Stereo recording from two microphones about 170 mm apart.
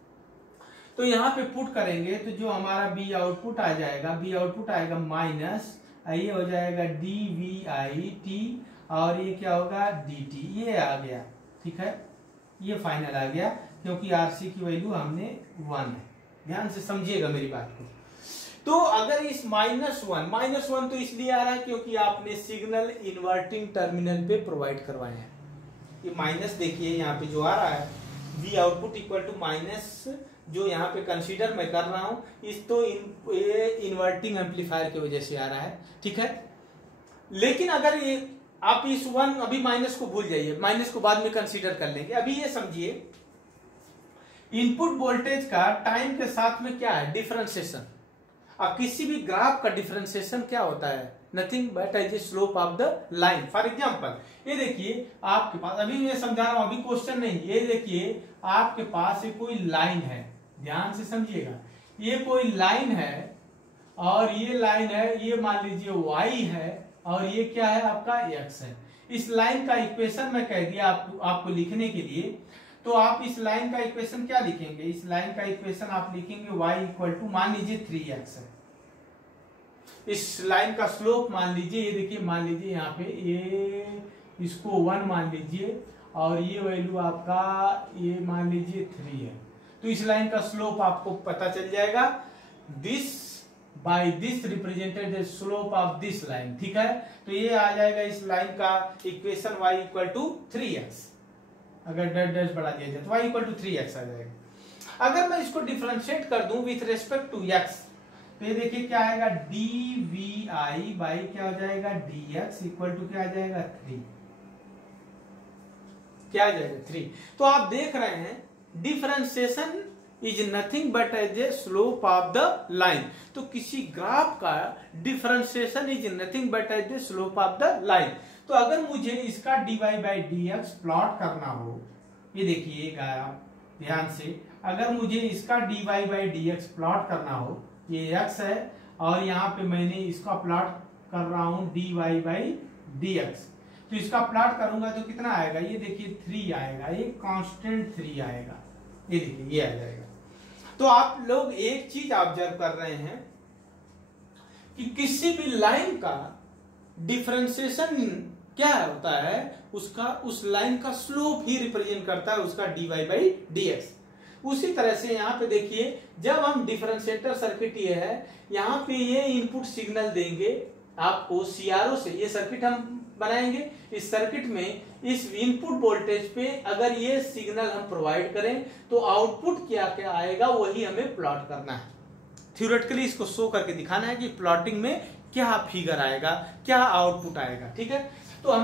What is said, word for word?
तो यहाँ पे पुट करेंगे तो जो हमारा बी आउटपुट आ जाएगा, बी आउटपुट आएगा माइनस, ये हो जाएगा डी वी आई टी और ये क्या होगा डी टी, ये आ गया। ठीक है, ये फाइनल आ गया क्योंकि आरसी की वैल्यू हमने वन है। ध्यान से समझिएगा मेरी बात को। तो अगर इस माइनस वन माइनस वन तो इसलिए आ रहा है क्योंकि आपने सिग्नल इन्वर्टिंग टर्मिनल पे प्रोवाइड करवाए हैं। ये माइनस देखिए यहाँ पे जो आ रहा है we output equal to minus, जो यहाँ पे कंसीडर मैं कर रहा हूँ इस तो इन, ये इन्वर्टिंग एम्पलीफायर की वजह से आ रहा है। ठीक है, लेकिन अगर ये आप इस वन अभी माइनस को भूल जाइए, माइनस को बाद में कंसीडर कर लेंगे। अभी ये समझिए इनपुट वोल्टेज का टाइम के साथ में क्या है डिफरेंशिएशन। अब किसी भी ग्राफ का डिफरेंशिएशन क्या होता है, nothing but as a slope of the line. For example ये देखिए आपके पास, अभी मैं समझा रहा हूं, अभी क्वेश्चन नहीं, ये देखिए आपके पास ये कोई लाइन है, ध्यान से समझिएगा, ये कोई लाइन है और ये लाइन है, ये मान लीजिए वाई है और ये क्या है आपका एक्स है। इस लाइन का इक्वेशन मैं कह दिया आपको आपको लिखने के लिए, तो आप इस लाइन का इक्वेशन क्या लिखेंगे, इस लाइन का इक्वेशन आप लिखेंगे y इक्वल टू मान लीजिए थ्री एक्स है। इस लाइन का स्लोप मान लीजिए, ये देखिए मान लीजिए यहाँ पे ये इसको वन मान लीजिए और ये वैल्यू आपका ये मान लीजिए थ्री है। तो इस लाइन का स्लोप आपको पता चल जाएगा, this by this represented the slope of this line. ठीक है, तो ये आ जाएगा इस लाइन का equation y equal to three x. अगर डैश डैश बढ़ा दिया जाए तो y equal to three x आ जाएगा। अगर मैं इसको डिफरेंशिएट कर दूं विथ रेस्पेक्ट टू x, तो ये देखिए क्या आएगा डी वी आई बाई क्या हो जाएगा डी एक्स इक्वल टू क्या आ जाएगा थ्री, क्या आ जाएगा थ्री। तो आप देख रहे हैं differentiation is nothing but as a slope of the line. तो किसी ग्राफ का differentiation is nothing but as a slope of the line. तो अगर मुझे इसका dy by D x plot करना हो, ये देखिएगा ध्यान से, अगर मुझे इसका dy by D x plot करना हो, ये x है और यहाँ पे मैंने इसका प्लॉट कर रहा हूं dy बाई डी एक्स, तो इसका प्लॉट करूंगा तो कितना आएगा, ये देखिए थ्री आएगा, ये कांस्टेंट थ्री आएगा, ये देखिए ये आ जाएगा। तो आप लोग एक चीज ऑब्जर्व कर रहे हैं कि किसी भी लाइन का डिफरेंशिएशन क्या होता है, उसका उस लाइन का स्लोप ही रिप्रेजेंट करता है उसका dy बाई डी एक्स। उसी तरह से यहाँ पे देखिए जब हम डिफरेंशिएटर सर्किट ये है, यहाँ पे ये इनपुट सिग्नल देंगे आपको सीआरओ से, ये सर्किट हम बनाएंगे। इस सर्किट में इस इनपुट वोल्टेज पे अगर ये सिग्नल हम प्रोवाइड करें तो आउटपुट क्या क्या आएगा वही हमें प्लॉट करना है। थ्योरेटिकली इसको शो करके दिखाना है कि प्लॉटिंग में क्या फिगर आएगा, क्या आउटपुट आएगा। ठीक है, तो हम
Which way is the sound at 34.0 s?
25° left (ahead or behind).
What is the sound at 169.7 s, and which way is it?
A woman's voice, centre (ahead or behind).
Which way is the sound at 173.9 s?
Centre (ahead or behind).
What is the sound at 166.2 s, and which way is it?
Speech, 25° right (ahead or behind).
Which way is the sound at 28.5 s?
10° left (ahead or behind).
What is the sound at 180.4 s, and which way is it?
A woman's voice, centre (ahead or behind).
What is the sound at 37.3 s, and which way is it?
A woman's voice, 5° left (ahead or behind).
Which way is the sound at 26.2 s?
5° left (ahead or behind).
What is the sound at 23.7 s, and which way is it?
Speech, 20° left (ahead or behind).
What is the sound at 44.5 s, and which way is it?
A man's voice, 5° left (ahead or behind).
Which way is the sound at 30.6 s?
10° left (ahead or behind).